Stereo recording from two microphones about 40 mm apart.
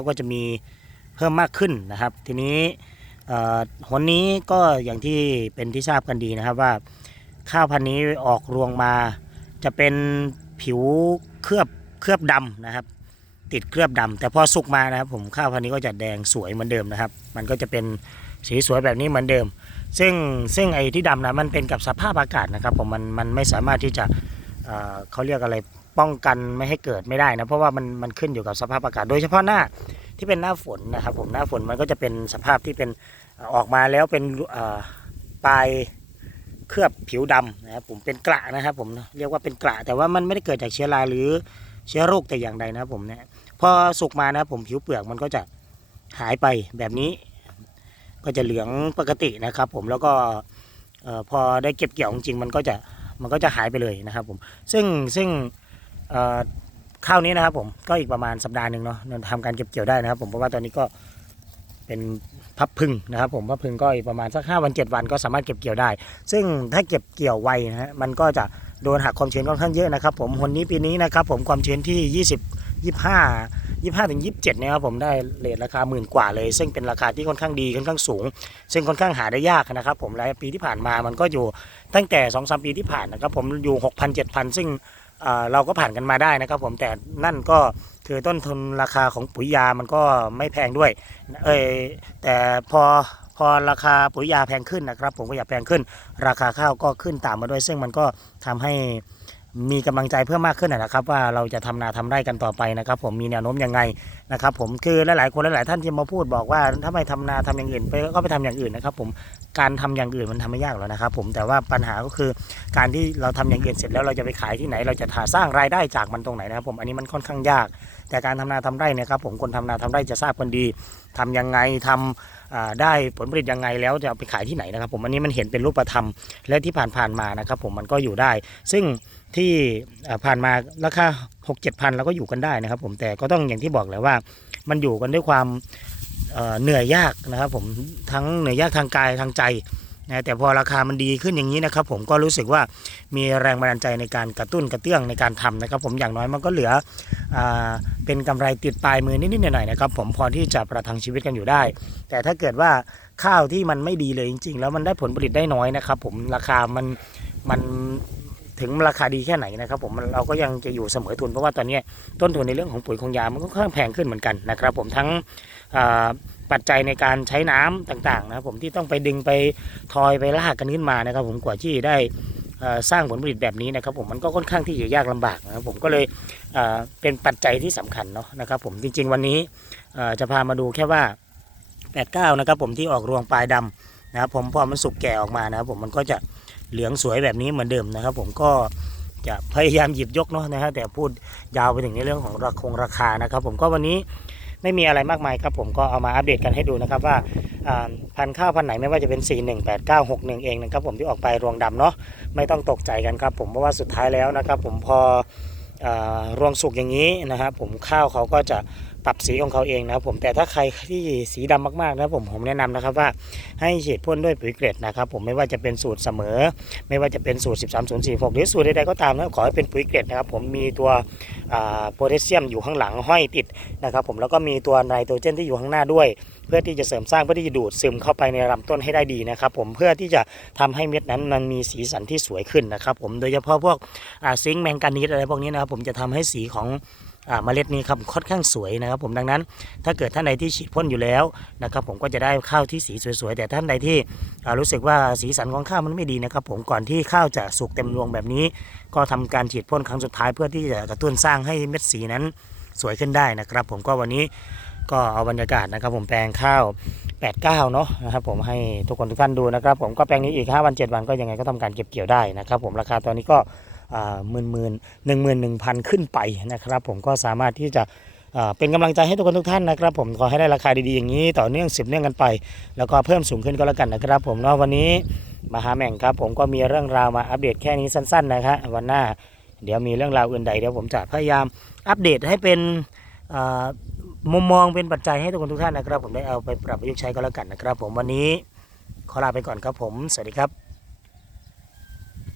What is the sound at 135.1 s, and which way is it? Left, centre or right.
Speech, left.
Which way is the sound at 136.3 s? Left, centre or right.
Centre.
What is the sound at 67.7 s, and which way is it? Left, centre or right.
Speech, left.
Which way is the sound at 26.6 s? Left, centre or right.
Left.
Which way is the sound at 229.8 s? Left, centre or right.
Centre.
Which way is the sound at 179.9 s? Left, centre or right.
Left.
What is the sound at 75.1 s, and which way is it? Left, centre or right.
Speech, right.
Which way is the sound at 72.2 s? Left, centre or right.
Centre.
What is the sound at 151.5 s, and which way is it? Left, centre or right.
Speech, left.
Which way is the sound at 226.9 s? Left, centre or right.
Centre.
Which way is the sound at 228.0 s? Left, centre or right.
Left.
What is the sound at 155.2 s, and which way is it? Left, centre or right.
Speech, left.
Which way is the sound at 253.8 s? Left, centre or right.
Left.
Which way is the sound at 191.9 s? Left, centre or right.
Left.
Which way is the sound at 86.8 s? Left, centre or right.
Left.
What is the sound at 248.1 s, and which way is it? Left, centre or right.
Speech, left.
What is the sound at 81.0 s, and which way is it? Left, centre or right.
Speech, centre.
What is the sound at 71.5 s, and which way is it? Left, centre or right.
Speech, left.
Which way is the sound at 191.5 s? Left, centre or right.
Left.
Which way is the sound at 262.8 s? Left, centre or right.
Left.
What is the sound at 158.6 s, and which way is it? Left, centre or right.
Speech, left.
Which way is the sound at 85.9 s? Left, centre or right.
Left.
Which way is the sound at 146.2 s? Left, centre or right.
Left.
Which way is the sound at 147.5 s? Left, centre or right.
Left.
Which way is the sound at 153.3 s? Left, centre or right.
Left.